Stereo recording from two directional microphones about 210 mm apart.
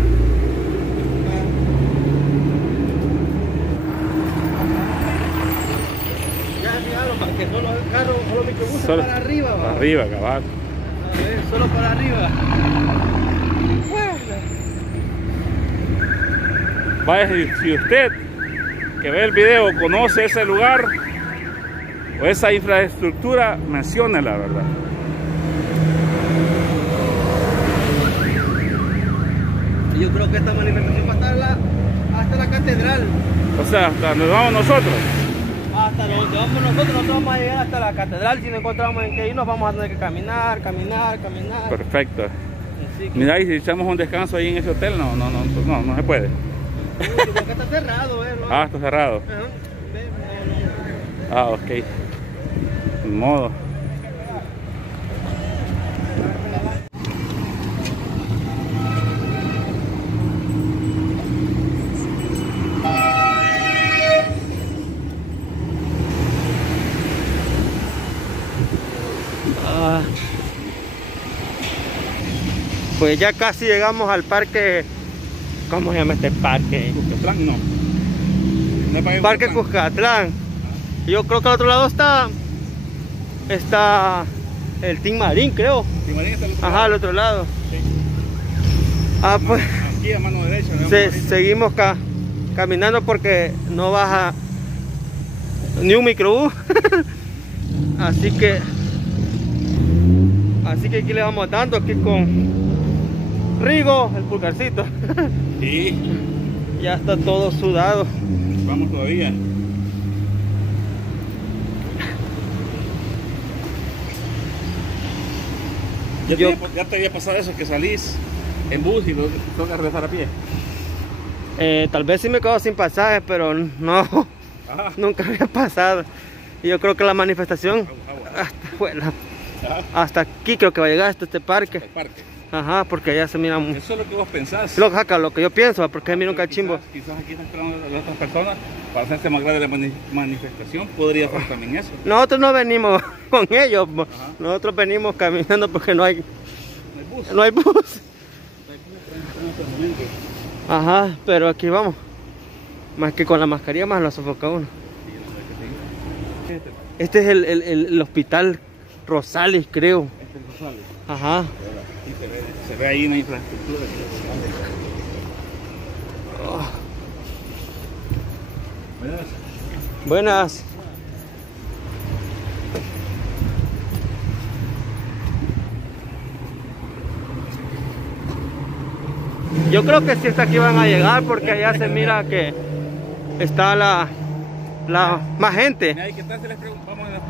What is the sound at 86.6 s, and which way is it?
Speech, 5° right (ahead or behind).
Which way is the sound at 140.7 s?
55° right (ahead or behind).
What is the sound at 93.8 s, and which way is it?
Speech, 5° right (ahead or behind).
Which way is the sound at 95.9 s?
5° right (ahead or behind).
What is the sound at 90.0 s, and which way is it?
Speech, 50° right (ahead or behind).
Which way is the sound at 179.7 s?
5° right (ahead or behind).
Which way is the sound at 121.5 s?
25° right (ahead or behind).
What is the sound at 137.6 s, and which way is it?
Speech, 45° right (ahead or behind).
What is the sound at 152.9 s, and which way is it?
Speech, 15° right (ahead or behind).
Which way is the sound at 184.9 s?
15° right (ahead or behind).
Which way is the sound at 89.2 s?
10° right (ahead or behind).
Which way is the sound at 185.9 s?
50° right (ahead or behind).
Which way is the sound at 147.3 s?
25° right (ahead or behind).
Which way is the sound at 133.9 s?
55° right (ahead or behind).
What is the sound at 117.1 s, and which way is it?
Speech, 50° right (ahead or behind).